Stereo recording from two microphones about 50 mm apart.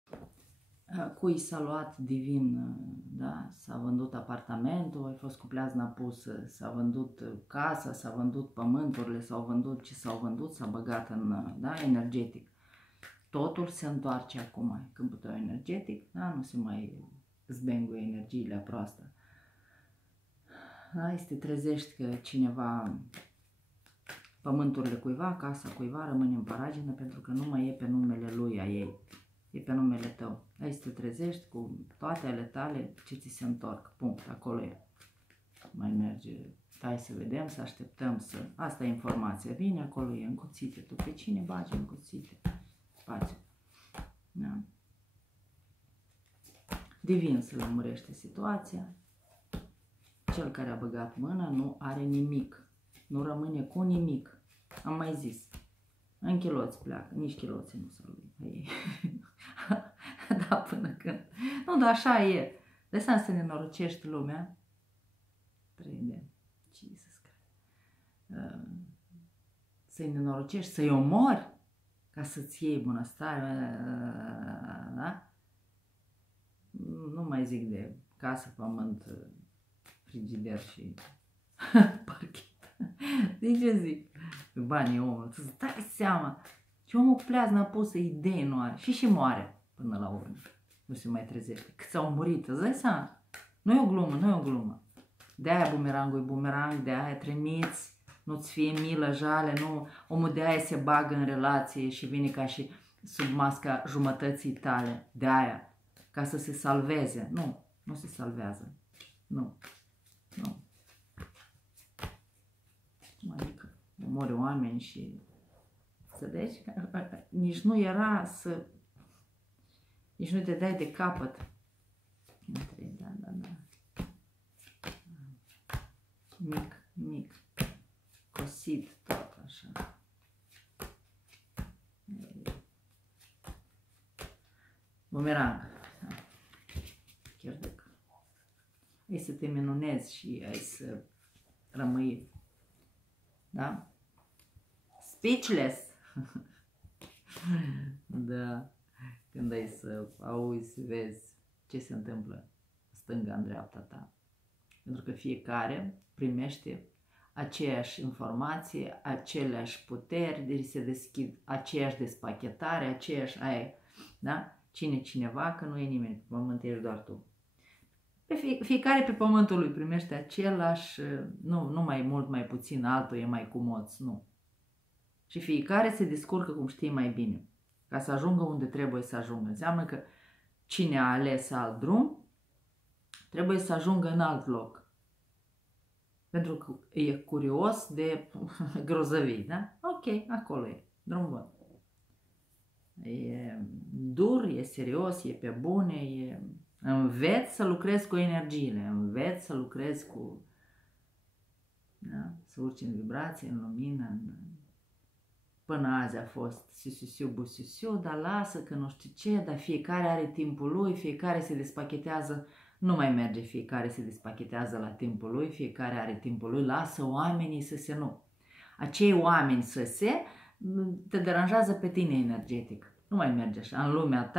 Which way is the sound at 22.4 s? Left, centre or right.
Centre.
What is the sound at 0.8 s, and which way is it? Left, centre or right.
Speech, centre.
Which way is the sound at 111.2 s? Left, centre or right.
Right.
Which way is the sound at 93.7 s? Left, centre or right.
Centre.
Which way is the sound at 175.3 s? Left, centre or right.
Centre.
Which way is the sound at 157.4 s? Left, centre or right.
Centre.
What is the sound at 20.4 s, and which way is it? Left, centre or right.
Speech, centre.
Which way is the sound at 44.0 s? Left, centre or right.
Centre.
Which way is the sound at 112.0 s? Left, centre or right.
Right.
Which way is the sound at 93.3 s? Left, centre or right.
Centre.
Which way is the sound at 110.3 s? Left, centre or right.
Centre.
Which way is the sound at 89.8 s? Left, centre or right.
Centre.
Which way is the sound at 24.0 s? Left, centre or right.
Centre.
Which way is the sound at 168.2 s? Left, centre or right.
Centre.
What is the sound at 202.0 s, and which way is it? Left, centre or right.
Speech, centre.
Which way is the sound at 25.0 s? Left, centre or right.
Centre.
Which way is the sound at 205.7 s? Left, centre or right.
Centre.